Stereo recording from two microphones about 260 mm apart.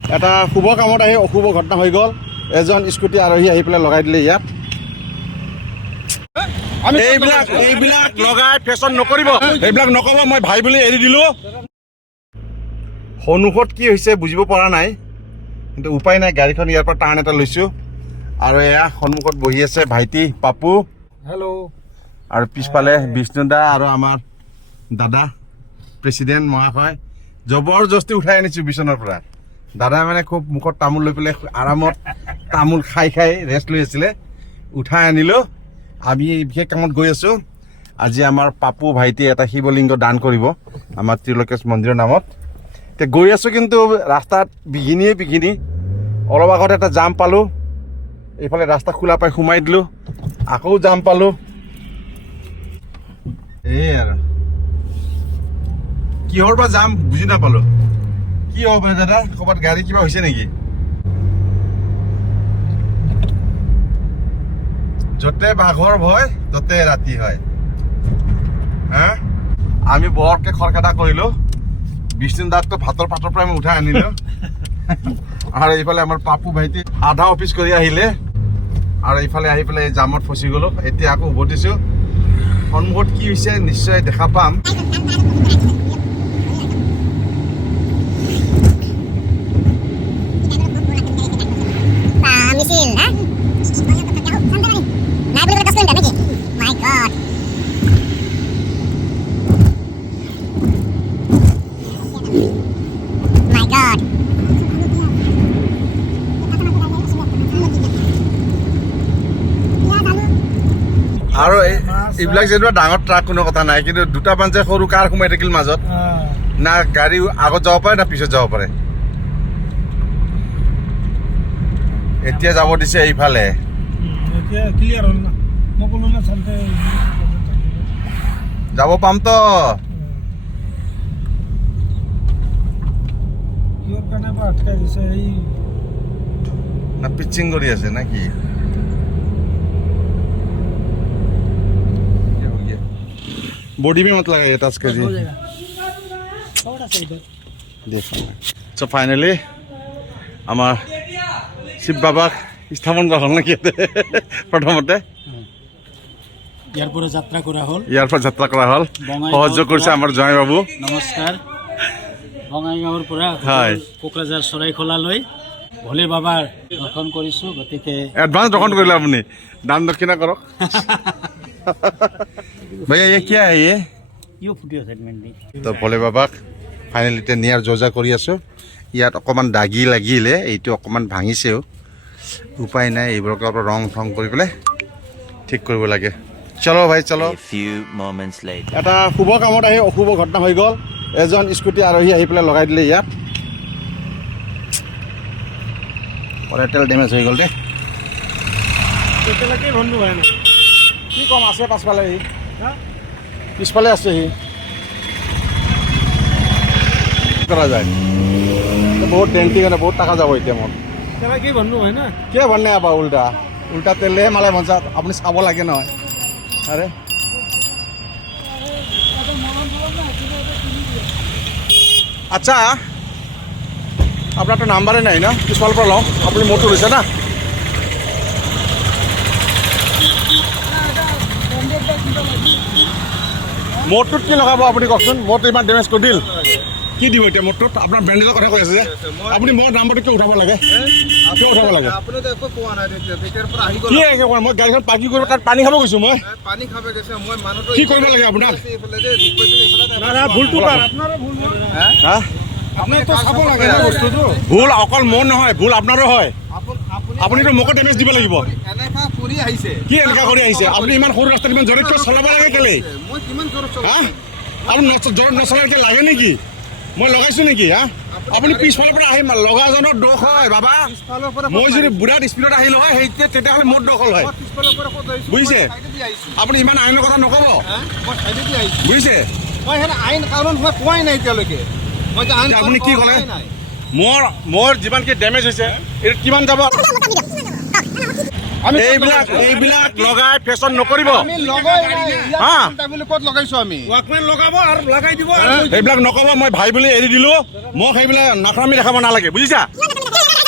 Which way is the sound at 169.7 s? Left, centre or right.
Centre.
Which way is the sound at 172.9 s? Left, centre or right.
Centre.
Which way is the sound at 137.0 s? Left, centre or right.
Centre.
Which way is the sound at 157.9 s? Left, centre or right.
Centre.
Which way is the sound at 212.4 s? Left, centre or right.
Centre.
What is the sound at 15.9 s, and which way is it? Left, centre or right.
A man's voice, centre.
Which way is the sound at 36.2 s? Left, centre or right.
Left.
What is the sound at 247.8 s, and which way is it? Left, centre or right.
Speech, left.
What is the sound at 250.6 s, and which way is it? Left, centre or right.
Speech, centre.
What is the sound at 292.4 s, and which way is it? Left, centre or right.
A man's voice, centre.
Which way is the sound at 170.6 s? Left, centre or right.
Centre.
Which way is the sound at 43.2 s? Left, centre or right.
Centre.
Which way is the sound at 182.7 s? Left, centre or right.
Centre.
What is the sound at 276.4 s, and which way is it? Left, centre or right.
A man's voice, left.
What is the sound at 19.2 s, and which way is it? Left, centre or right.
Speech, centre.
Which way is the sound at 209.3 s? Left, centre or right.
Centre.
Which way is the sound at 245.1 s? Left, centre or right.
Centre.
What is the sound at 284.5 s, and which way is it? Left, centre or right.
Speech, centre.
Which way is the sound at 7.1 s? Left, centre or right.
Left.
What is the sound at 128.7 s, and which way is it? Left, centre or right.
Speech, centre.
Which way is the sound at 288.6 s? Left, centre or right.
Centre.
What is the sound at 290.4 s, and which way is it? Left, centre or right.
A man's voice, centre.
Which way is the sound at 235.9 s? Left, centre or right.
Left.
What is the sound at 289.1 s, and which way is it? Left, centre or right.
A man's voice, left.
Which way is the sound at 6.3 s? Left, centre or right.
Centre.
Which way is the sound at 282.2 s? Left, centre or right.
Centre.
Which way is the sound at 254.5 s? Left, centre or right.
Centre.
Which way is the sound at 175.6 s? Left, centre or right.
Centre.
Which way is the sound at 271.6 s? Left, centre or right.
Left.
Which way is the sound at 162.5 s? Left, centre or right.
Centre.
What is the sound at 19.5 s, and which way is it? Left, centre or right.
Speech, centre.